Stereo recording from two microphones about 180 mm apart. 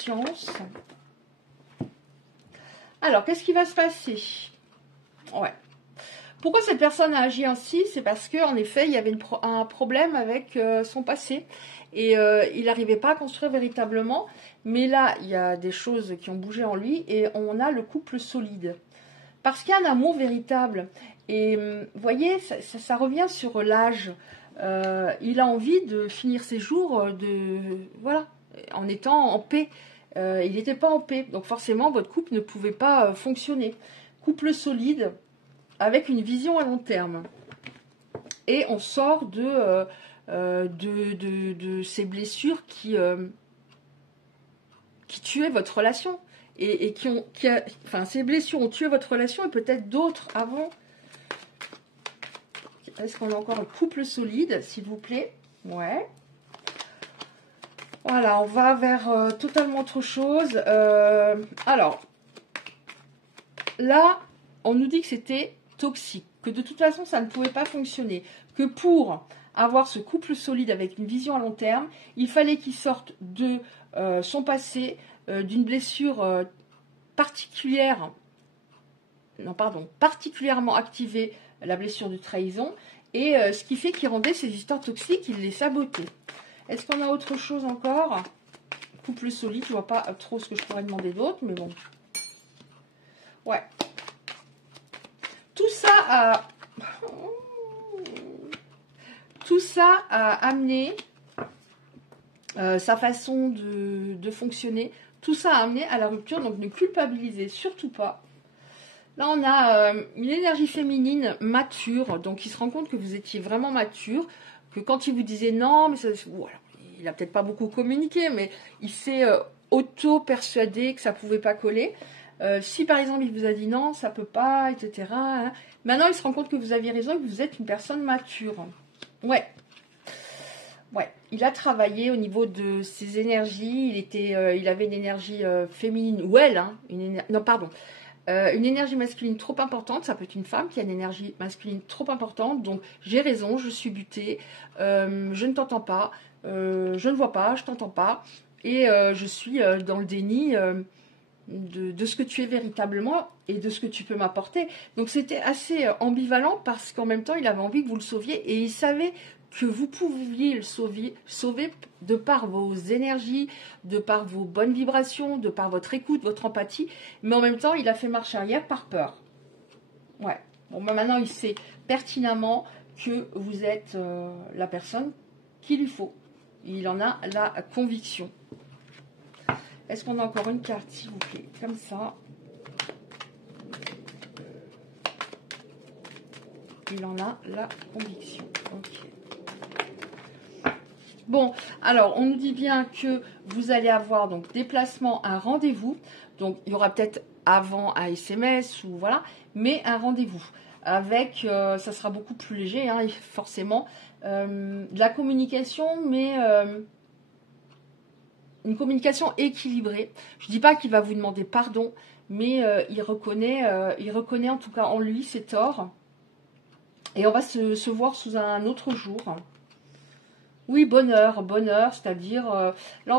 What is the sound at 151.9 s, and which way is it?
Speech, 50° right (ahead or behind).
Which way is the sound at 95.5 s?
40° right (ahead or behind).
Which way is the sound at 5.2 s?
40° right (ahead or behind).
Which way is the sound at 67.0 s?
35° right (ahead or behind).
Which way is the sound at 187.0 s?
45° right (ahead or behind).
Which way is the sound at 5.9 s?
40° right (ahead or behind).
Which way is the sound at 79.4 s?
45° right (ahead or behind).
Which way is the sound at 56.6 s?
20° right (ahead or behind).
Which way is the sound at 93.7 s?
15° right (ahead or behind).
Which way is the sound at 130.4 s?
45° right (ahead or behind).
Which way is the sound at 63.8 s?
45° right (ahead or behind).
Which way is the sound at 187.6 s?
15° right (ahead or behind).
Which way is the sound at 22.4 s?
40° right (ahead or behind).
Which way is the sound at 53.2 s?
45° right (ahead or behind).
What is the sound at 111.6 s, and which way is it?
A woman's voice, 45° right (ahead or behind).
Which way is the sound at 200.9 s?
40° right (ahead or behind).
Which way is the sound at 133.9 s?
45° right (ahead or behind).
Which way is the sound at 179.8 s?
45° right (ahead or behind).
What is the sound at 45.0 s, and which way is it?
Speech, 50° right (ahead or behind).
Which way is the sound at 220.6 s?
45° right (ahead or behind).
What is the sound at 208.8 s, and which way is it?
Speech, 45° right (ahead or behind).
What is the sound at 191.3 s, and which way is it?
Speech, 50° right (ahead or behind).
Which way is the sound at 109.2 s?
45° right (ahead or behind).